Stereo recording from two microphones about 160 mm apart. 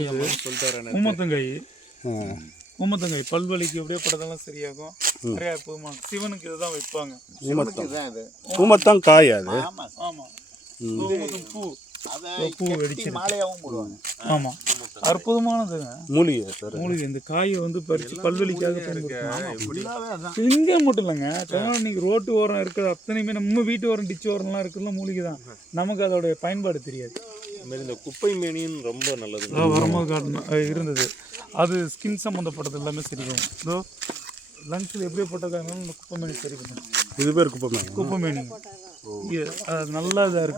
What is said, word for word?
ஊமத்தங்காய் ஊமத்தங்காய் பல்வலிக்கு எப்படியே பட்டதெல்லாம் சரியாகும். நிறையா இப்போ சிவனுக்கு இதுதான் வைப்பாங்க. ஊமத்தம் காய் அது. ஆமாம் பூ பூ வெடிச்சு மாலையாகவும் போடுவாங்க. ஆமாம் அற்புதமானதுங்க மூலிகை சார். மூலிகை இந்த காயை வந்து பறித்து பல்வலிக்காக பயன்படுத்துவாங்க. இங்கே மட்டும் இல்லைங்க, இன்னைக்கு ரோட்டு ஓரம் இருக்கிறது அத்தனையுமே நம்ம வீட்டு ஓரம் டிச்சு ஓரம்லாம் இருக்கிறதுலாம் மூலிகை தான். நமக்கு அதோடைய பயன்பாடு தெரியாது. அதுமாரி இந்த குப்பை மேனியும் ரொம்ப நல்லது. வரும்போது காட்டணும் இருந்தது. அது ஸ்கின் சம்மந்தப்பட்டது எல்லாமே சரி பண்ணும். இதோ லங்ஸில் எப்படியே போட்டதாலும் இந்த குப்பை மேனி சரி பண்ணும். இது பேர் குப்பை மேனி. குப்பை மேனி அது நல்லா இதாக இருக்குது.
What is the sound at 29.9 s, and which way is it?
Speech, 15° left (ahead or behind).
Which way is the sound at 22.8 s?
10° left (ahead or behind).